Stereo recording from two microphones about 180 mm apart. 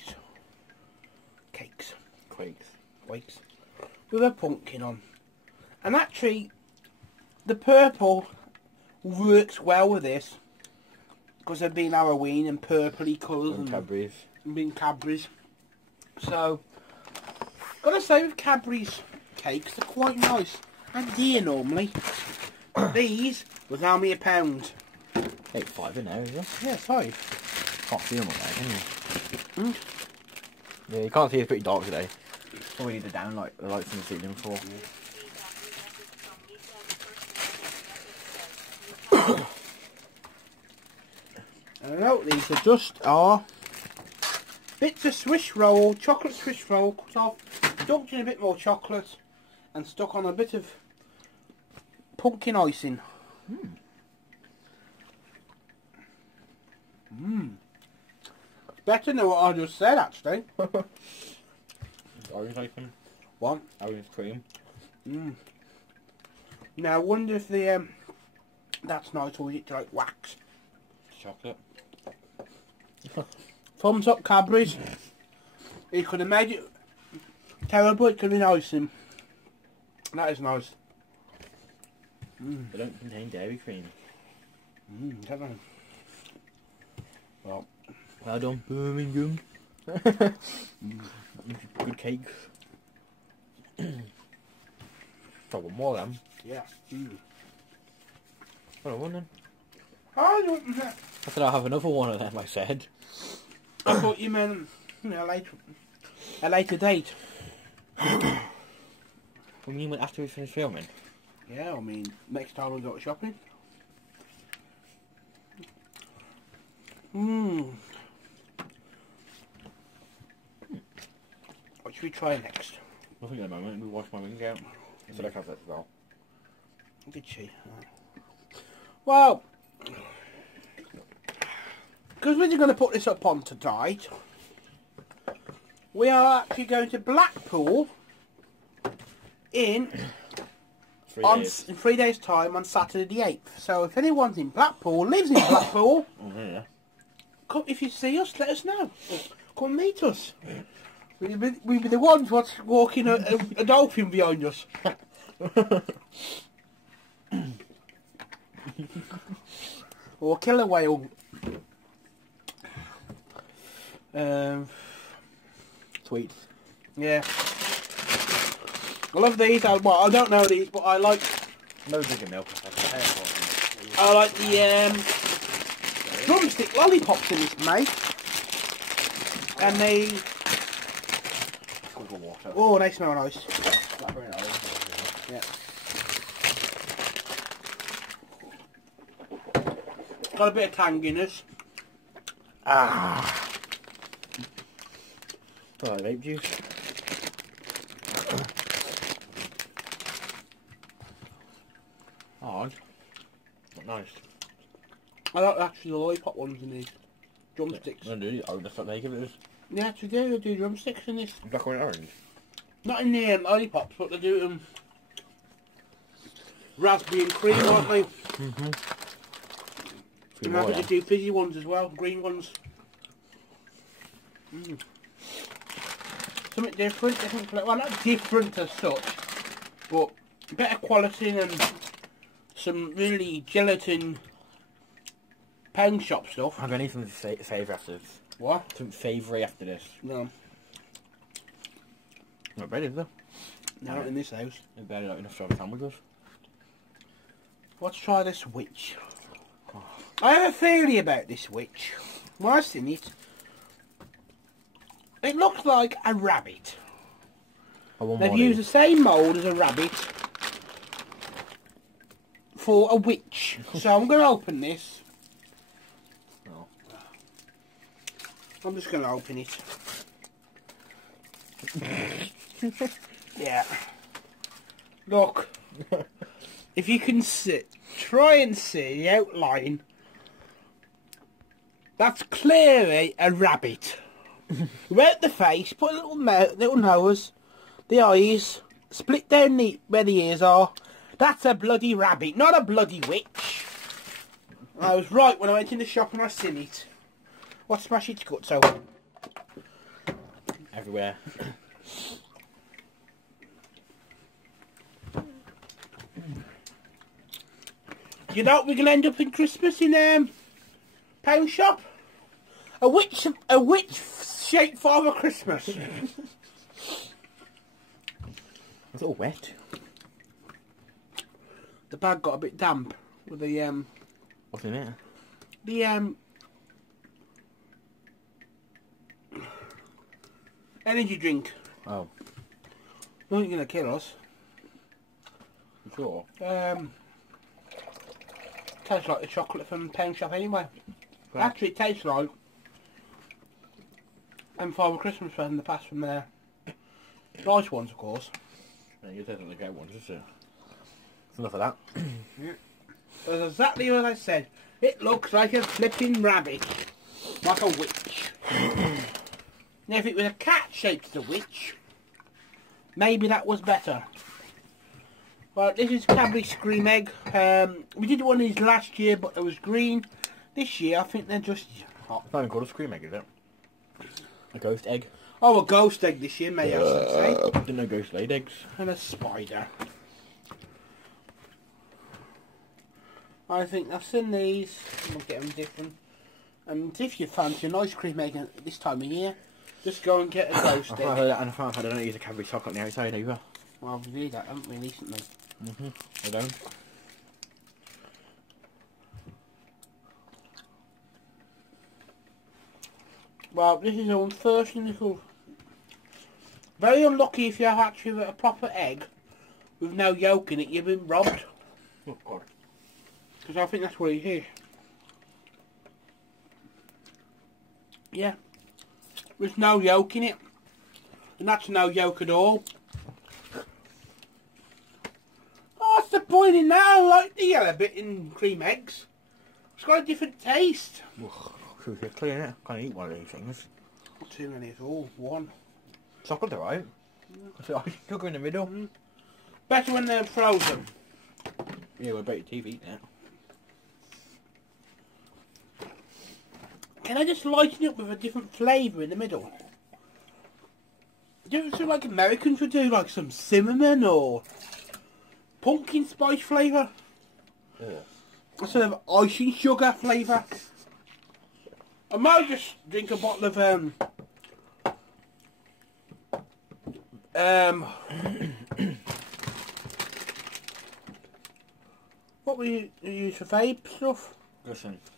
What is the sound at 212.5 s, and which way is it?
Speech, 40° left (ahead or behind).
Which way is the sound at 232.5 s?
35° left (ahead or behind).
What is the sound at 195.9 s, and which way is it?
Crumpling, 50° right (ahead or behind).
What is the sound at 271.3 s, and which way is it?
Dog, 5° right (ahead or behind).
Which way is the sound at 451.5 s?
30° left (ahead or behind).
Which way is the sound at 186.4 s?
60° left (ahead or behind).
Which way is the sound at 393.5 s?
25° left (ahead or behind).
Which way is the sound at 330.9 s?
40° left (ahead or behind).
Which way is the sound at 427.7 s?
45° left (ahead or behind).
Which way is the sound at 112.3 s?
35° left (ahead or behind).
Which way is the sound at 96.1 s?
40° left (ahead or behind).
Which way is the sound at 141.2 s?
30° left (ahead or behind).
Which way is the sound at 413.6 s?
40° left (ahead or behind).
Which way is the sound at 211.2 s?
55° right (ahead or behind).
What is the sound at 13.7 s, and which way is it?
Speech, 35° right (ahead or behind).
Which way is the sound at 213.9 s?
45° left (ahead or behind).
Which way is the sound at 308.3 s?
45° left (ahead or behind).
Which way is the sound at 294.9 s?
40° left (ahead or behind).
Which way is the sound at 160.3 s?
25° left (ahead or behind).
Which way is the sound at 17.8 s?
30° left (ahead or behind).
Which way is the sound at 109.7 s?
40° right (ahead or behind).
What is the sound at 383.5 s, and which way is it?
Speech, 45° left (ahead or behind).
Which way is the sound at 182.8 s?
45° left (ahead or behind).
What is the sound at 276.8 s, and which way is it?
Speech, 45° left (ahead or behind).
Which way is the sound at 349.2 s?
45° right (ahead or behind).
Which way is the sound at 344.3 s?
35° left (ahead or behind).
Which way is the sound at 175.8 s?
55° left (ahead or behind).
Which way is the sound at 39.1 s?
35° right (ahead or behind).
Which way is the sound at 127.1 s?
40° left (ahead or behind).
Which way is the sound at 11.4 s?
40° left (ahead or behind).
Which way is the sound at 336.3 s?
35° left (ahead or behind).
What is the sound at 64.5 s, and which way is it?
Tick-tock, 35° left (ahead or behind).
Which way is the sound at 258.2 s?
35° left (ahead or behind).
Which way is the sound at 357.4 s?
60° right (ahead or behind).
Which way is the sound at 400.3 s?
30° right (ahead or behind).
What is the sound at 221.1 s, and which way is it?
Speech, 45° left (ahead or behind).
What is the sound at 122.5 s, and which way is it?
Speech, 40° right (ahead or behind).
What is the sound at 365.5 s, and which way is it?
Speech, 30° left (ahead or behind).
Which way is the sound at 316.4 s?
25° right (ahead or behind).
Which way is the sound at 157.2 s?
40° right (ahead or behind).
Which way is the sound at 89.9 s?
15° right (ahead or behind).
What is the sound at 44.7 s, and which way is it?
Speech, 45° left (ahead or behind).